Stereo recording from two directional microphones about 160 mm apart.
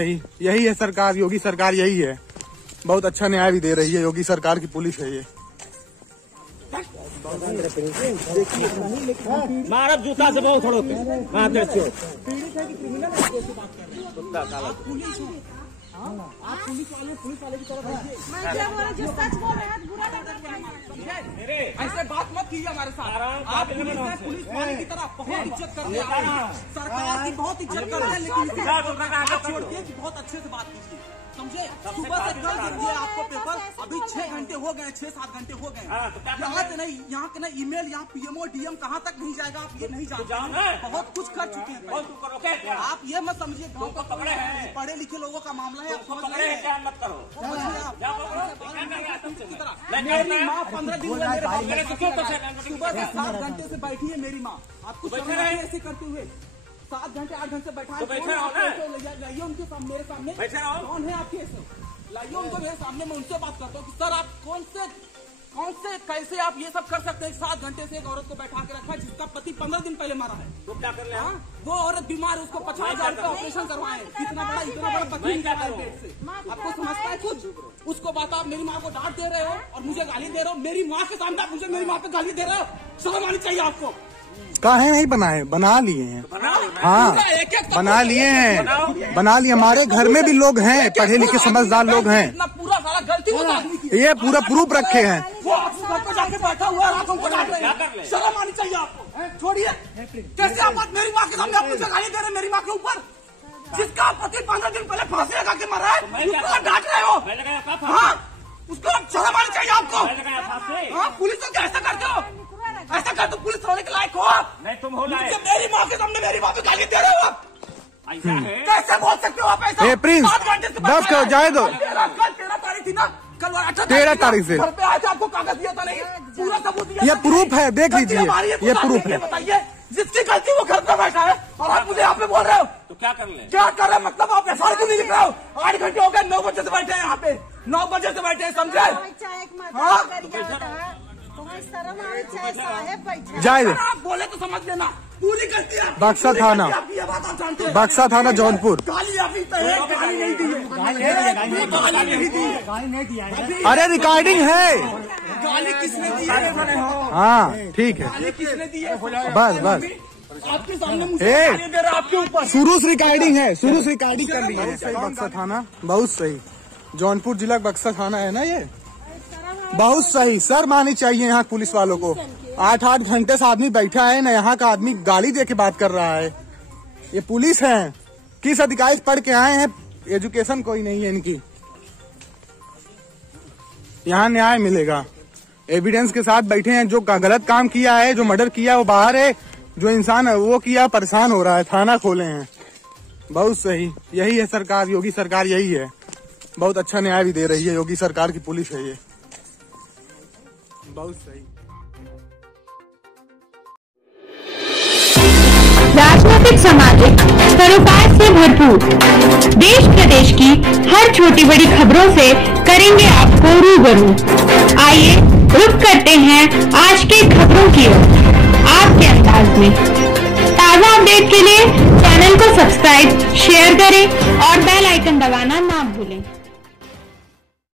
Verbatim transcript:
यही यही है सरकार, योगी सरकार यही है। बहुत अच्छा न्याय भी दे रही है, योगी सरकार की पुलिस है ये। मारब जूता से बहुत थोड़ो आप पुलिस वाले पुलिस वाले की तरफ मैं क्या बोल रहा जो सच बोल रहे हैं बुरा नहीं करना। ऐसे बात मत कीजिए हमारे साथ। आप पुलिस वाले की तरफ बहुत इज्जत करते हैं, सरकार की बहुत इज्जत करते हैं, लेकिन आप छोड़िए कि बहुत अच्छे से बात कीजिए, समझे। सुबह से कल कर दिया आपको पेपर, अभी छह घंटे हो गए, छह सात घंटे हो गए। यहाँ के नहीं यहाँ के नहीं ईमेल, यहाँ पीएमओ डीएम कहाँ तक नहीं जाएगा आप ये नहीं जानते। बहुत कुछ कर चुके हैं आप, ये मत समझिए गाँव का पकड़े हैं, पढ़े लिखे लोगों का मामला है, आप समझ रहे हैं। क्या मत करो मेरी माँ पंद्रह दिन सुबह से सात घंटे से बैठी है मेरी माँ, आपको ऐसे करते हुए सात घंटे आठ घंटे बैठा है। लाइए उनके सामने, मेरे सामने कौन है आपके, लाइए उनको मेरे सामने, मैं उनसे बात करता हूँ कि सर आप कौन से कौन से कैसे आप ये सब कर सकते हैं। सात घंटे से एक औरत को बैठा के रखा जिसका पति पंद्रह दिन पहले मरा है, वो क्या कर लिया? वो औरत बीमार है, उसको पचास हजार रुपये ऑपरेशन करवाए, इतना बड़ा इतना बड़ा पति निकाला है पेट से, आपको समझता है कुछ? उसको बात आप मेरी माँ को डांट दे रहे हो और मुझे गाली दे रहे हो, मेरी माँ के सामने आप मुझे मेरी माँ पे गाली दे रहे हो, शर्म आनी चाहिए आपको। काहे ही बनाए बना लिए हैं, हाँ बना लिए हैं, बना लिए। हमारे घर में भी लोग हैं, पढ़े लिखे समझदार लोग हैं, पूरा सारा गलती ये पूरा प्रूफ रखे हैं। वो घर पे जाके बैठा हुआ है, आप हमको डांट रहे हैं, शर्म आनी चाहिए आपको। छोड़िए, कैसे आप मेरी माँ के सामने आप मुझे गाली दे रहे हैं, मेरी माँ के ऊपर जिसका पति पंद्रह दिन पहले फांसी लगा के मरा है, उसको डांट रहे हो। हाँ उसको शर्म आनी चाहिए आपको। हाँ पुलिस को कैसे करते हो, ऐसा कर तो पुलिस होने के लायक हो नहीं, तुम हो लायक। मेरी माँ के सामने मेरी माँ को गाली दे रहे हो आप, कैसे बोल सकते हो आप ऐसा? ए प्रिंस बस करो, जाए दो। कल तेरह तारीख थी ना, कल तेरह तारीख से घर पे आए थे, आपको कागज दिया था नहीं, पूरा सबूत दिया। ये प्रूफ है, देख लीजिए, ये प्रूफ है। बताइए जिसकी गलती वो घर पे बैठा है और आप मुझे यहाँ पे बोल रहे हो, तो क्या कर ले क्या कर रहे हैं? मतलब आप एफ आई आर क्यों नहीं लिख रहे हो? आठ घंटे हो गए, नौ बजे से बैठे हैं यहाँ पे, नौ बजे से बैठे हैं, समझे? जाए आप बोले तो समझ लेना, पूरी गलती बक्सा थाना, ये बात आप जानते हैं, बक्सा थाना जौनपुर। गाली अभी तक गाली नहीं दी, गाली नहीं दिया। अरे रिकॉर्डिंग है, गाली किसने दी है? हाँ ठीक है, गाली किसने दी है? बस बस आपके सामने मुझे गाली दे रहा, आपके ऊपर शुरू से रिकॉर्डिंग है, शुरू से रिकॉर्डिंग कर ली है। बक्सा थाना बहुत सही, जौनपुर जिला बक्सा थाना है ना, ये बहुत सही। सर मानी चाहिए यहाँ पुलिस वालों को। आठ आठ घंटे से आदमी बैठा है ना, यहाँ का आदमी गाली दे के बात कर रहा है। ये पुलिस है, किस अधिकारी पढ़ के आए हैं, एजुकेशन कोई नहीं है इनकी। यहाँ न्याय मिलेगा, एविडेंस के साथ बैठे हैं। जो गलत काम किया है, जो मर्डर किया वो बाहर है, जो इंसान है वो किया परेशान हो रहा है, थाना खोले हैं। बहुत सही, यही है सरकार, योगी सरकार यही है। बहुत अच्छा न्याय भी दे रही है, योगी सरकार की पुलिस है ये, बहुत सही। राजनीतिक सामाजिक सरोकार से भरपूर देश प्रदेश की हर छोटी बड़ी खबरों से करेंगे आपको रूबरू। आइए रुक करते हैं आज के खबरों की ओर आपके अंदाज में। ताजा अपडेट के लिए चैनल को सब्सक्राइब, शेयर करें और बेल आइकन दबाना ना भूलें।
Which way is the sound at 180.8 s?
40° right (ahead or behind).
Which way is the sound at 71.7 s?
35° left (ahead or behind).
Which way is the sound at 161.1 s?
20° right (ahead or behind).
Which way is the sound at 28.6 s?
15° right (ahead or behind).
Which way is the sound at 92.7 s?
30° left (ahead or behind).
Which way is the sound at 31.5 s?
40° left (ahead or behind).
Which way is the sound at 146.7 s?
20° left (ahead or behind).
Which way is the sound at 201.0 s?
Centre (ahead or behind).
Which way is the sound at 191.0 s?
20° left (ahead or behind).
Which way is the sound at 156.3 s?
20° right (ahead or behind).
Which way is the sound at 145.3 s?
90° right.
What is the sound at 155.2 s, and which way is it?
A man's voice, 55° left (ahead or behind).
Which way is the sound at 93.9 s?
10° right (ahead or behind).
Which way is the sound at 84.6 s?
25° right (ahead or behind).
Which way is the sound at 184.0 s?
5° right (ahead or behind).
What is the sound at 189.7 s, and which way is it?
Speech, 15° left (ahead or behind).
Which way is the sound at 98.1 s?
25° left (ahead or behind).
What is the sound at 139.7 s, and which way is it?
A man's voice, 15° left (ahead or behind).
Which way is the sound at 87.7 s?
5° right (ahead or behind).